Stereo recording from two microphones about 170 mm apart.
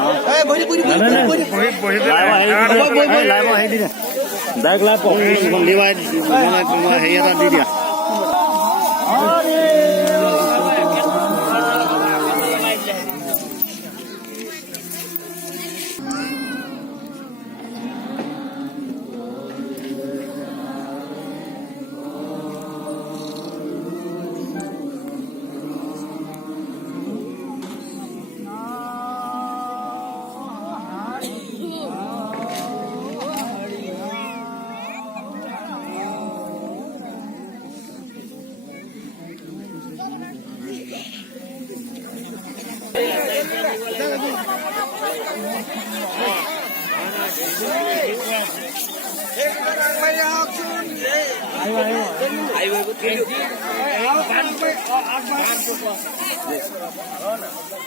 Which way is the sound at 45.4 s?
40° right (ahead or behind).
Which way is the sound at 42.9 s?
60° right (ahead or behind).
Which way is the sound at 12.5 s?
60° right (ahead or behind).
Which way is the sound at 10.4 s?
65° right (ahead or behind).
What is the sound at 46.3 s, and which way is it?
Chatter, 35° right (ahead or behind).